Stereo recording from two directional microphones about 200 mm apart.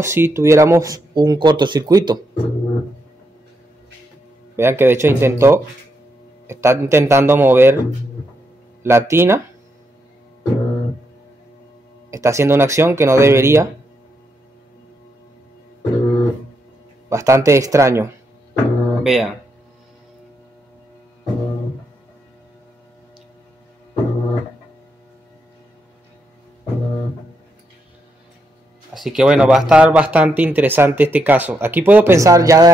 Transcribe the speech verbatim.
si tuviéramos un cortocircuito. Vean que de hecho intentó, está intentando mover la tina. Está haciendo una acción que no debería. Bastante extraño. Vean. Así que bueno, va a estar bastante interesante este caso. Aquí puedo pensar ya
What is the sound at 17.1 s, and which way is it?
Speech, 15° right (ahead or behind).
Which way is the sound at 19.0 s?
Centre (ahead or behind).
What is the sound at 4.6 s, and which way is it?
Speech, 10° right (ahead or behind).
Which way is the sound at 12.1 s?
15° right (ahead or behind).